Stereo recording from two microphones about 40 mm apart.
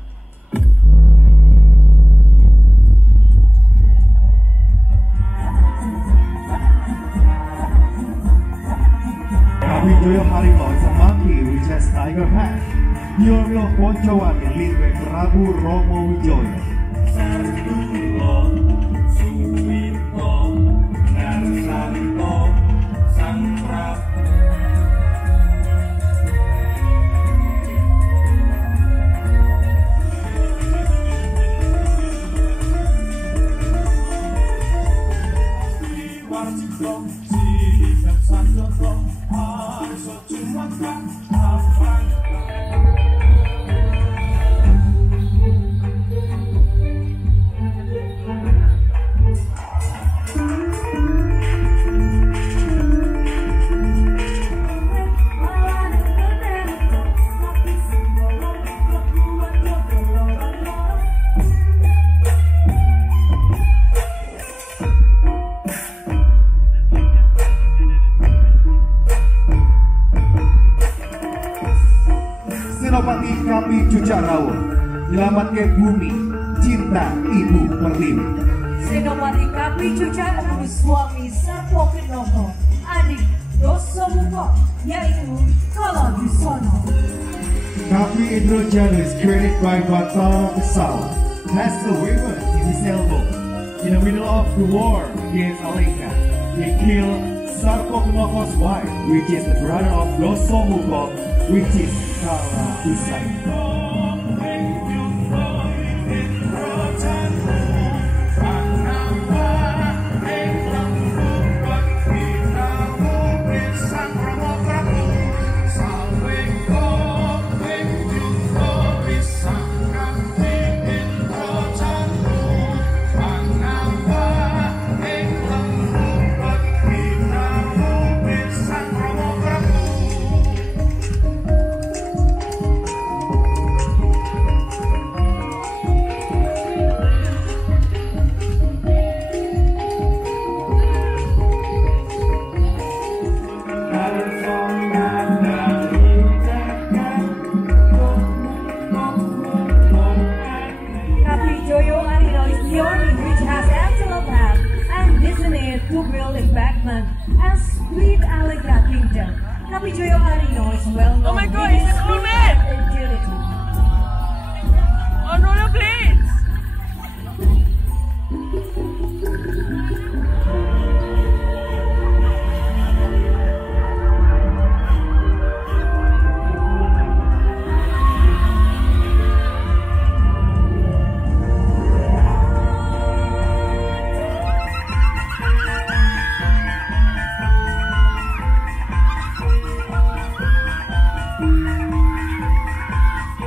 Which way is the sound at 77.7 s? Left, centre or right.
Centre.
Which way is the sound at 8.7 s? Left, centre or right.
Centre.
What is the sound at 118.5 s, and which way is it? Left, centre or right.
Music, centre.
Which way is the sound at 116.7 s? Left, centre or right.
Centre.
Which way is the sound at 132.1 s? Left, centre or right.
Centre.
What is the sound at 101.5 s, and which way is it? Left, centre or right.
Music, centre.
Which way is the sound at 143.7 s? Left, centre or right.
Centre.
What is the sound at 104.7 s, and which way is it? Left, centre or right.
Music, centre.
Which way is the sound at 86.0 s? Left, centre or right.
Centre.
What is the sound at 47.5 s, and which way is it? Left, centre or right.
Music, centre.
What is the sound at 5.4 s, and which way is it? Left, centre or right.
Music, centre.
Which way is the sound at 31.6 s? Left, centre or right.
Centre.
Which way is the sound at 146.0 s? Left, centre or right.
Centre.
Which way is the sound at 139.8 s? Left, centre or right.
Centre.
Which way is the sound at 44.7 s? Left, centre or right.
Centre.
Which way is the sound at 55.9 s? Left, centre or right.
Centre.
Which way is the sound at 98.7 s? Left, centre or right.
Centre.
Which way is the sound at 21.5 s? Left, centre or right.
Centre.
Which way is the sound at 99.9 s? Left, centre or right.
Centre.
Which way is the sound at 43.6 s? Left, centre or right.
Centre.